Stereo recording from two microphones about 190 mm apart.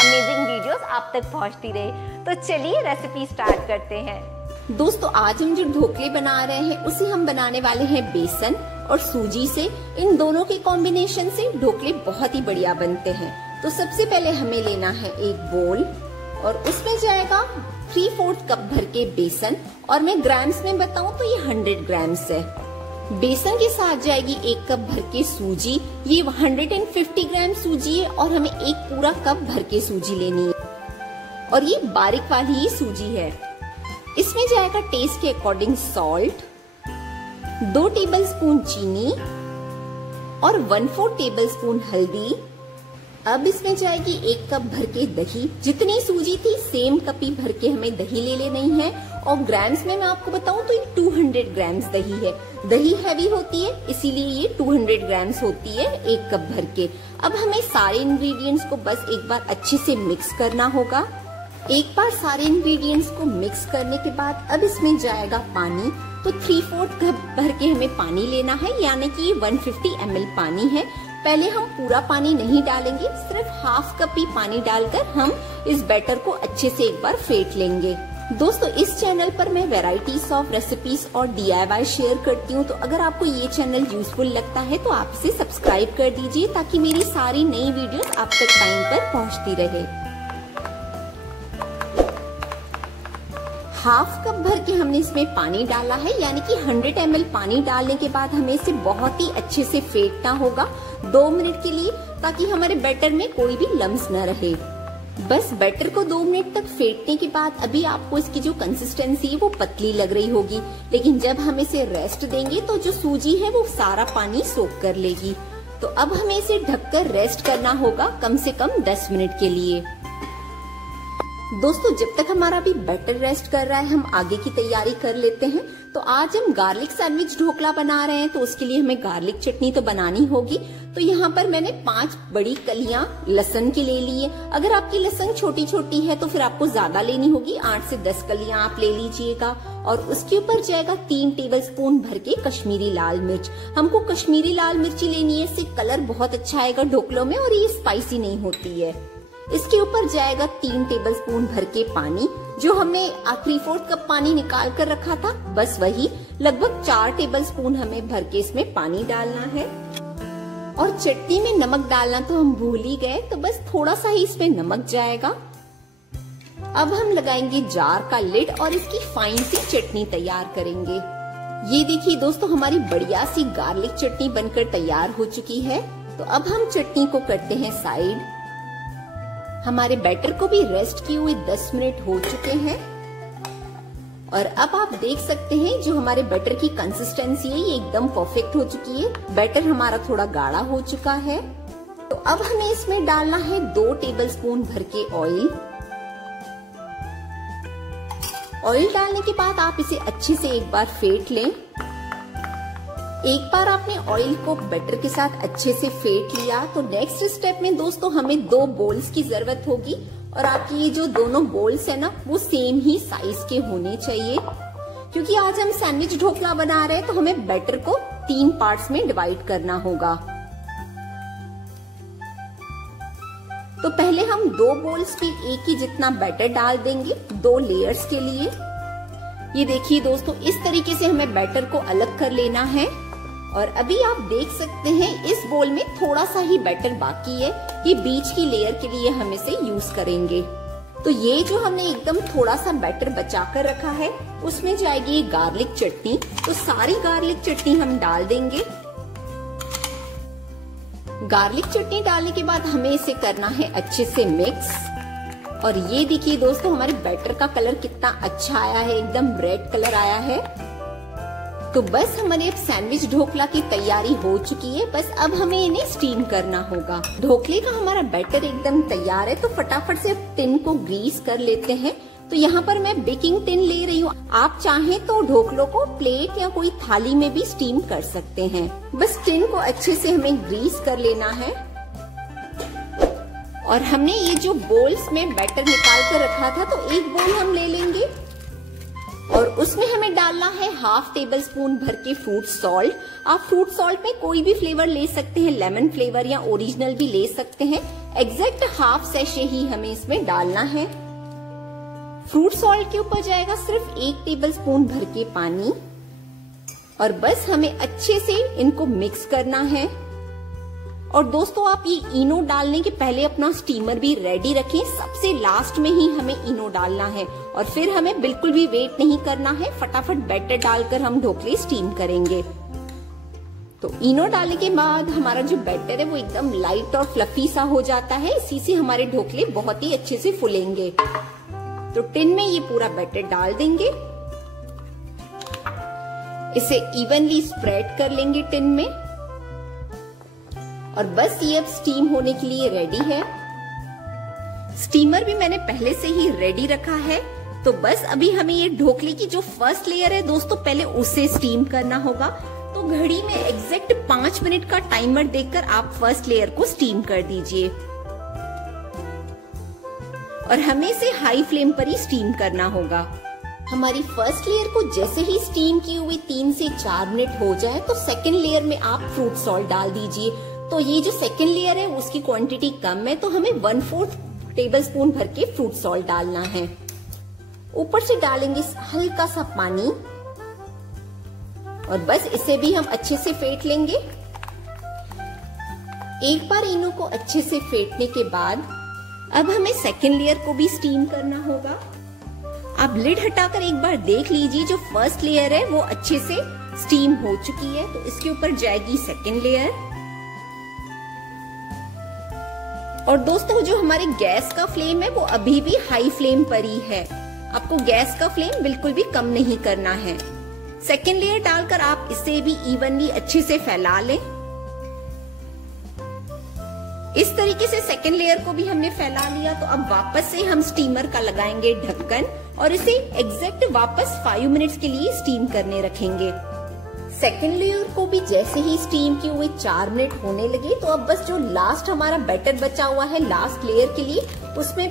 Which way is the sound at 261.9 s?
25° right (ahead or behind).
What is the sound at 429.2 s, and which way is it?
A woman's voice, 25° right (ahead or behind).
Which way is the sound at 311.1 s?
25° right (ahead or behind).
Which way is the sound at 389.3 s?
35° right (ahead or behind).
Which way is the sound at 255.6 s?
25° right (ahead or behind).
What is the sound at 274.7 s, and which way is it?
Speech, 25° right (ahead or behind).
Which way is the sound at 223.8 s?
25° right (ahead or behind).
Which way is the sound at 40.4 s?
30° right (ahead or behind).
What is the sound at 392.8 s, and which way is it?
A woman's voice, 50° right (ahead or behind).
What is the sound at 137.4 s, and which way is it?
Speech, 25° right (ahead or behind).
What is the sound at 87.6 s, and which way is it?
Speech, centre (ahead or behind).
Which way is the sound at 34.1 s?
25° right (ahead or behind).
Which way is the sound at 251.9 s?
25° right (ahead or behind).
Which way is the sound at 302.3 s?
30° right (ahead or behind).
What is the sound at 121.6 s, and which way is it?
A woman's voice, 20° right (ahead or behind).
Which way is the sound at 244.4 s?
30° right (ahead or behind).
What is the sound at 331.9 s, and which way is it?
Music, 30° right (ahead or behind).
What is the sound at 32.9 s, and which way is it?
Speech, 45° right (ahead or behind).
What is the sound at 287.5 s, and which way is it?
Speech, 25° right (ahead or behind).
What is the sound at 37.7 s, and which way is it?
A child's voice, 25° right (ahead or behind).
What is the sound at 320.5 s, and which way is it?
A woman's voice, 30° right (ahead or behind).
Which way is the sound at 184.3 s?
25° right (ahead or behind).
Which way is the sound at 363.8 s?
25° right (ahead or behind).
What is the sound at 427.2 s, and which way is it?
Speech, 15° right (ahead or behind).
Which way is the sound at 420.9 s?
40° right (ahead or behind).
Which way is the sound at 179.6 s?
25° right (ahead or behind).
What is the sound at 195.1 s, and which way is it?
A child's voice, centre (ahead or behind).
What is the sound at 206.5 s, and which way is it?
A woman's voice, 20° right (ahead or behind).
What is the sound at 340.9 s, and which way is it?
A woman's voice, 25° right (ahead or behind).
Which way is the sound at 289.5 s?
25° right (ahead or behind).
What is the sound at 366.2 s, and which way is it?
Speech, 25° right (ahead or behind).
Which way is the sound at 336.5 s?
30° right (ahead or behind).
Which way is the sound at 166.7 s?
25° right (ahead or behind).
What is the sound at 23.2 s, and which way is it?
A child's voice, 30° right (ahead or behind).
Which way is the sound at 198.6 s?
20° right (ahead or behind).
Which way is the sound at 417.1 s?
55° right (ahead or behind).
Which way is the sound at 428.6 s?
Centre (ahead or behind).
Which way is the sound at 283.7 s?
35° right (ahead or behind).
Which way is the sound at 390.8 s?
60° right (ahead or behind).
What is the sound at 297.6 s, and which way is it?
A woman's voice, 25° right (ahead or behind).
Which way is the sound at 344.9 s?
40° right (ahead or behind).